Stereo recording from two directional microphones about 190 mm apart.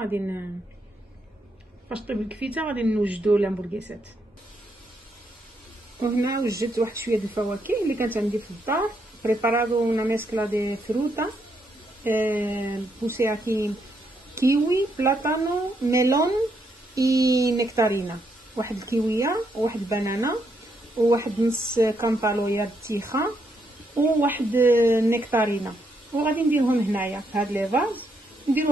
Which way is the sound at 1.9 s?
5° right (ahead or behind).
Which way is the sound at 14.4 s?
15° right (ahead or behind).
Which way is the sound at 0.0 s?
10° right (ahead or behind).